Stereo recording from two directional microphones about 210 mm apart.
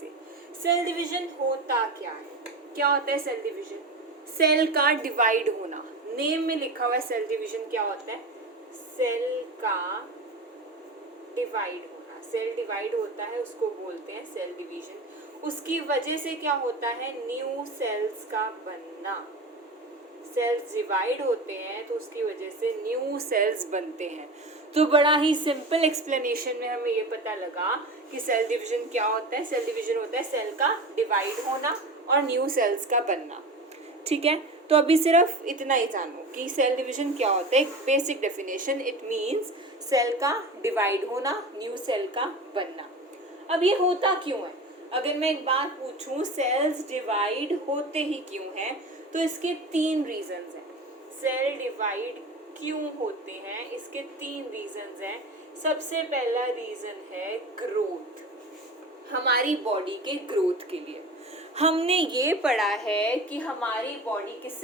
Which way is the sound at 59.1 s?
50° right (ahead or behind).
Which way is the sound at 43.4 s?
30° right (ahead or behind).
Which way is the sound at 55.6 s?
35° right (ahead or behind).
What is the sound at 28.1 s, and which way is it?
A woman's voice, 40° right (ahead or behind).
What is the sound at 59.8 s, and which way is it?
A woman's voice, 20° right (ahead or behind).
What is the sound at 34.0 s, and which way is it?
A woman's voice, 30° right (ahead or behind).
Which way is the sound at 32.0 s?
50° right (ahead or behind).